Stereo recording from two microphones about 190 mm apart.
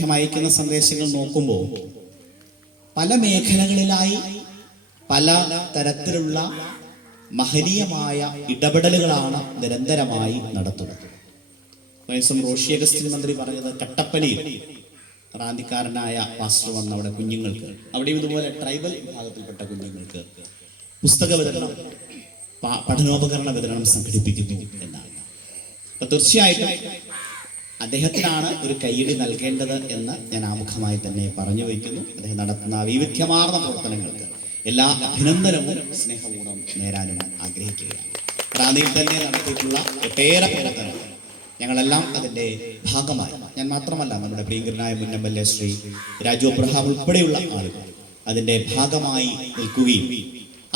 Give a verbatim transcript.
അയക്കുന്ന സന്ദേശങ്ങൾ നോക്കുമ്പോൾ പല മേഖലകളിലായി പല തരത്തിലുള്ള മഹനീയമായ ഇടപെടലുകളാണ് നിരന്തരമായി നടത്തുന്നത്. വൈസം റോഷി അഗസ്റ്റിൻ മന്ത്രി പറഞ്ഞത് കട്ടപ്പനയിൽ റാന്തിക്കാരനായ പാസ്റ്റർ വന്ന അവിടെ കുഞ്ഞുങ്ങൾക്ക്, അവിടെയും ഇതുപോലെ ട്രൈബൽ വിഭാഗത്തിൽപ്പെട്ട കുഞ്ഞുങ്ങൾക്ക് പുസ്തക വിതരണം, പഠനോപകരണ വിതരണം സംഘടിപ്പിക്കുന്നു എന്നാണ്. അപ്പൊ തീർച്ചയായിട്ടും അദ്ദേഹത്തിനാണ് ഒരു കയ്യടി നൽകേണ്ടത് എന്ന് ഞാൻ ആമുഖമായി തന്നെ പറഞ്ഞു വയ്ക്കുന്നു. അദ്ദേഹം നടത്തുന്ന വൈവിധ്യമാർന്ന പ്രവർത്തനങ്ങൾക്ക് എല്ലാ അഭിനന്ദനവും സ്നേഹപൂർവ്വം നേരാനും ആഗ്രഹിക്കുകയാണ്. റാന്നിയിൽ തന്നെ നടത്തിയിട്ടുള്ള ഒട്ടേറെ പ്രവർത്തനങ്ങൾ ഞങ്ങളെല്ലാം അതിൻ്റെ ഭാഗമായി, ഞാൻ മാത്രമല്ല നമ്മുടെ പ്രിയങ്കരനായ മുൻ M L A Shri Raju Abraham ഉൾപ്പെടെയുള്ള ആളുകൾ അതിൻ്റെ ഭാഗമായി നിൽക്കുകയും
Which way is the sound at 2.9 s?
50° right (ahead or behind).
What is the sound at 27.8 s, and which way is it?
A man's voice, 50° right (ahead or behind).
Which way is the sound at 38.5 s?
50° right (ahead or behind).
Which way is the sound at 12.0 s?
50° right (ahead or behind).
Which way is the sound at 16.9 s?
50° right (ahead or behind).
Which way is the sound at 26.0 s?
50° right (ahead or behind).